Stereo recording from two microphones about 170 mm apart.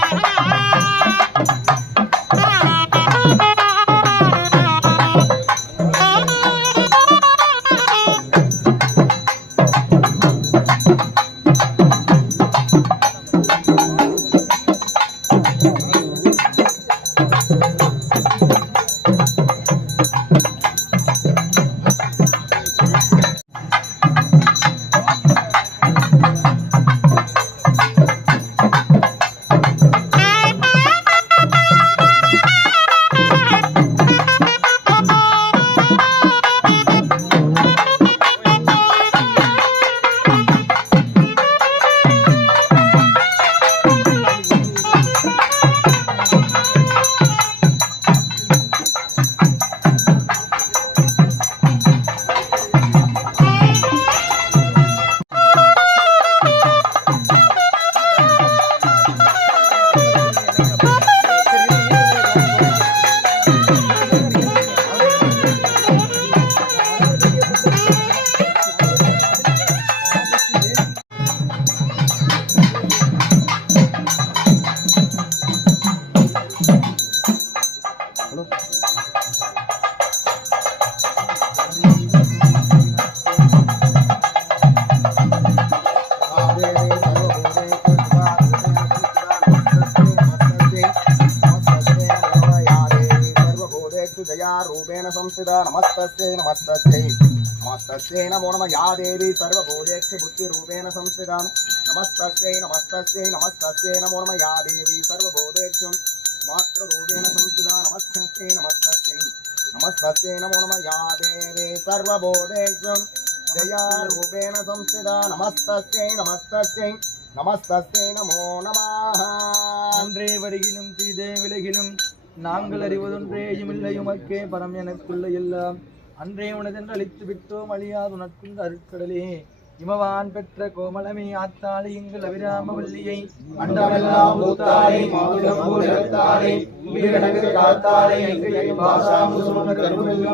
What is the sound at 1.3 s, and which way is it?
Music, 25° right (ahead or behind).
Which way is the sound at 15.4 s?
55° right (ahead or behind).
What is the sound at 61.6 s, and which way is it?
Music, 75° right (ahead or behind).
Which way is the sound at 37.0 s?
5° right (ahead or behind).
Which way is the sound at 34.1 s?
20° left (ahead or behind).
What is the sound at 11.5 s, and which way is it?
Music, 25° right (ahead or behind).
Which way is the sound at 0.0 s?
5° right (ahead or behind).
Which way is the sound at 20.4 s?
50° right (ahead or behind).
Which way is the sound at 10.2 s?
15° right (ahead or behind).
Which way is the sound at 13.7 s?
30° right (ahead or behind).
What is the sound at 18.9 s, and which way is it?
Music, 50° right (ahead or behind).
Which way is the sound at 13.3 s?
20° right (ahead or behind).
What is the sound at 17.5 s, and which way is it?
Music, 35° right (ahead or behind).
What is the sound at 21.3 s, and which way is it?
Music, 65° right (ahead or behind).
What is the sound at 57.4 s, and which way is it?
Music, 45° right (ahead or behind).